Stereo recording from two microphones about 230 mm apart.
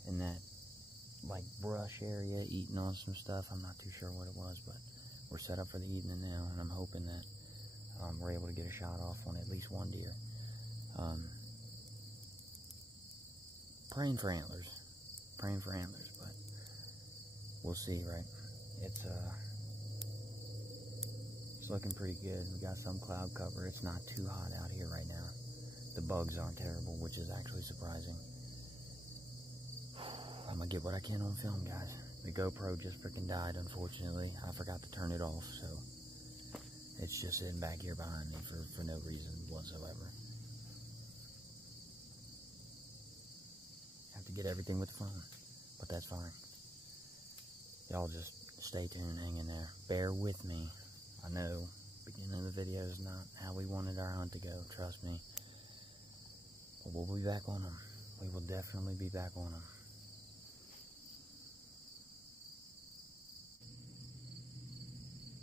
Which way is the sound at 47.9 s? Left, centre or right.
Centre.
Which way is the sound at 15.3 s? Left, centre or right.
Centre.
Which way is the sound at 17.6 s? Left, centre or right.
Centre.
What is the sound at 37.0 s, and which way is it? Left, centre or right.
Cricket, centre.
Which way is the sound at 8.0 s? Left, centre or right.
Centre.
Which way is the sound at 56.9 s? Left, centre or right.
Centre.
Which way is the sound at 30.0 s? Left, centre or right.
Right.